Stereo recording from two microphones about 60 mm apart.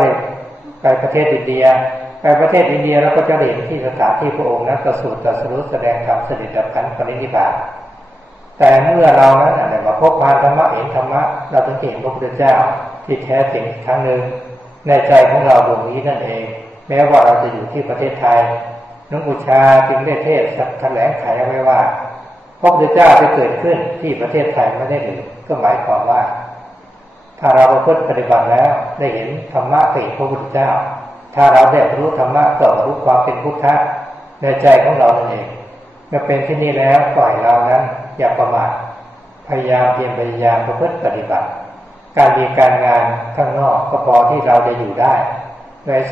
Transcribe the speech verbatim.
ไปประเทศอินเดียไปประเทศอินเดียแล้วก็จะเห็นที่สถานที่พระองค์นั้นประสูติตรัสรู้แสดงธรรมเสด็จดับขันธ์ปรินิพพานแต่เมื่อเรานั้นได้มาพบพานธรรมะเห็นธรรมะเราถึงเห็นพระพุทธเจ้าที่แท้จริงอีกครั้งหนึ่งในใจของเราดวงนี้นั่นเองแม้ว่าเราจะอยู่ที่ประเทศไทยหลวงปู่ชาจึงได้เทศน์แถลงไขเอาไว้ว่าพระพุทธเจ้าจะเกิดขึ้นที่ประเทศไทยไม่ได้หรือก็หมายความว่าถ้าเราประพฤติปฏิบัติแล้วได้เห็นธรรมะเป็นพระพุทธเจ้าถ้าเราได้รู้ธรรมะก็รู้ความเป็นพุทธะในใจของเรานั่นเองเมื่อเป็นที่นี่แล้วปล่อยเรานั้นอย่าประมาทพยายามเพียรพยายามประพฤติปฏิบัติการมีการงานข้างนอกก็พอที่เราจะอยู่ได้ใน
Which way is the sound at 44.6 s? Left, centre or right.
Right.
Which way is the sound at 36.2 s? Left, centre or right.
Right.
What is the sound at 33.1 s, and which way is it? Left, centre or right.
A man's voice, right.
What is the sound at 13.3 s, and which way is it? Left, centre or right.
A man's voice, right.